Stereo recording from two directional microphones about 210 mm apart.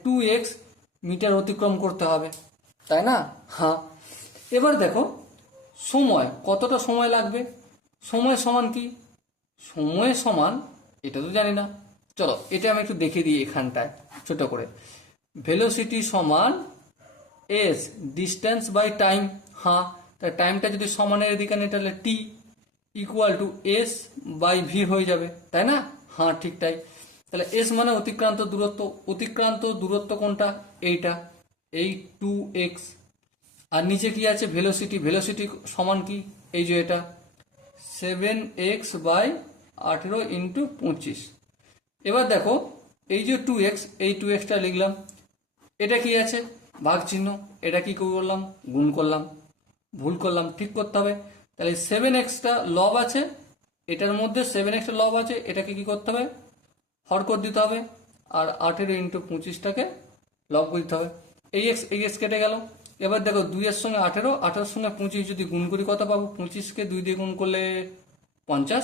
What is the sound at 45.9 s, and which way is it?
A man's voice, 35° left (ahead or behind).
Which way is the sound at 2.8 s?
15° left (ahead or behind).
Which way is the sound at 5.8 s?
35° left (ahead or behind).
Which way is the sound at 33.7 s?
35° left (ahead or behind).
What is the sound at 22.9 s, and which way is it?
Speech, 30° left (ahead or behind).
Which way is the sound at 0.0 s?
35° left (ahead or behind).